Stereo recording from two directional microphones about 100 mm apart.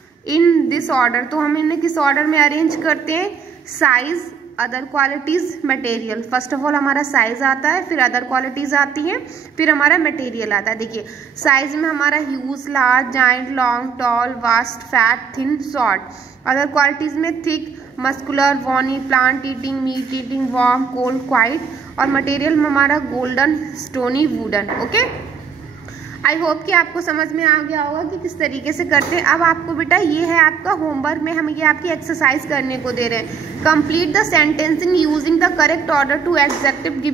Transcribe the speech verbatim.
In this order. तो हम इन्हें किस ऑर्डर में अरेंज करते हैं, size, other qualities, material. First of all हमारा साइज आता है, फिर अदर क्वालिटीज आती हैं, फिर हमारा मटेरियल आता है। देखिए साइज में हमारा huge, large, giant, long, toll, vast, fat, thin, short. Other qualities में thick, muscular, वॉनी, plant eating, meat eating, warm, cold, quite. और मटेरियल में हमारा golden, stony, wooden. Okay, I hope कि आपको समझ में आ गया होगा कि किस तरीके से करते हैं। अब आपको बेटा ये है आपका होमवर्क में हम ये आपकी एक्सरसाइज करने को दे रहे हैं। Complete the sentence in using the correct order to adjective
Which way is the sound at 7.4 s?
25° left (ahead or behind).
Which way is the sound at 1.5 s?
40° left (ahead or behind).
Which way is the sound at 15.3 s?
40° left (ahead or behind).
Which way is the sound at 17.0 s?
30° left (ahead or behind).